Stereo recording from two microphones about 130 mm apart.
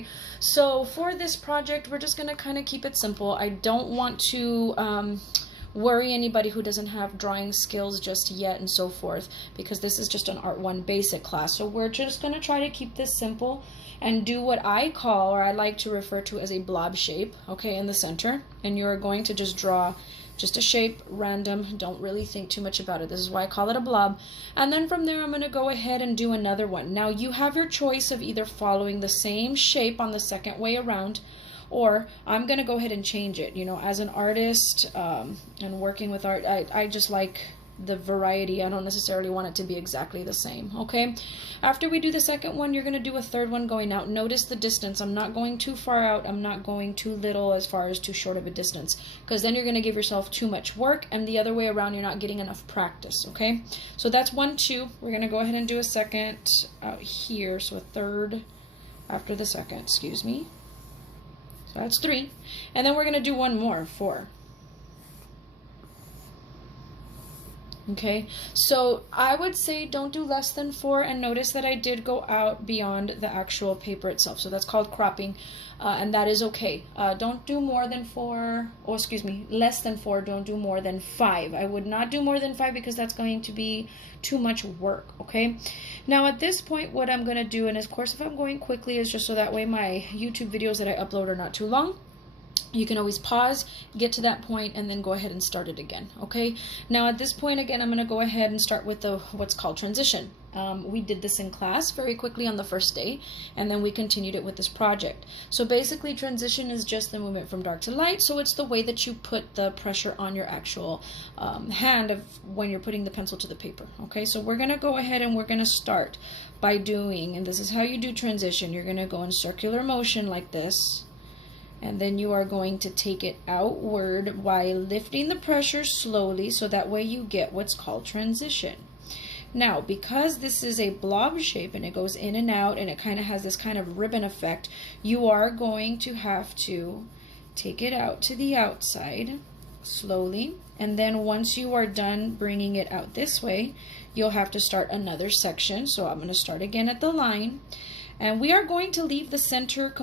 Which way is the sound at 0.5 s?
25° left (ahead or behind).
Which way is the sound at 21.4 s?
50° left (ahead or behind).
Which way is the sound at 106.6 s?
65° left (ahead or behind).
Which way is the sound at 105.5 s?
35° left (ahead or behind).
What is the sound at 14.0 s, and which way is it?
Speech, 60° left (ahead or behind).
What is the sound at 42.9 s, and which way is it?
A woman's voice, 55° left (ahead or behind).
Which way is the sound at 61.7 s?
50° left (ahead or behind).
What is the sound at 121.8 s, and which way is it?
Speech, 55° left (ahead or behind).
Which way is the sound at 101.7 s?
50° left (ahead or behind).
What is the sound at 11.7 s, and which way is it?
Speech, 75° left (ahead or behind).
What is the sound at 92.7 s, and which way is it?
A woman's voice, 55° left (ahead or behind).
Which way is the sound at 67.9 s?
50° left (ahead or behind).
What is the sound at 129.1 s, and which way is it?
A woman's voice, 60° left (ahead or behind).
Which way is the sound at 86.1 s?
70° left (ahead or behind).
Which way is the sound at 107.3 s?
55° left (ahead or behind).